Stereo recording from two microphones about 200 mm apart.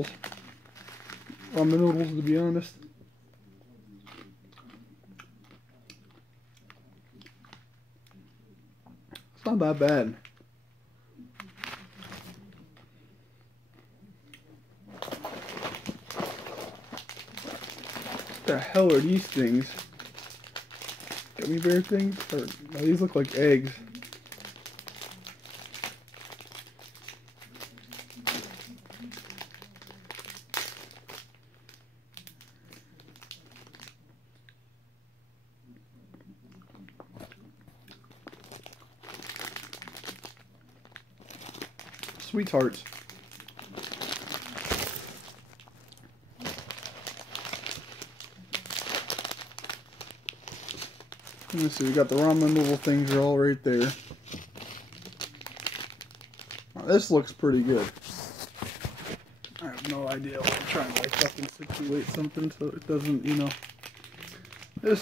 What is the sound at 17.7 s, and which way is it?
Crumpling, 20° left (ahead or behind).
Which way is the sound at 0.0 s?
10° left (ahead or behind).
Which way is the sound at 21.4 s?
10° left (ahead or behind).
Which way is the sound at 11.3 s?
Centre (ahead or behind).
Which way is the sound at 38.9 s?
15° left (ahead or behind).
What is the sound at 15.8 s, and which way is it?
Walk, 15° left (ahead or behind).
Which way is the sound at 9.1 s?
Centre (ahead or behind).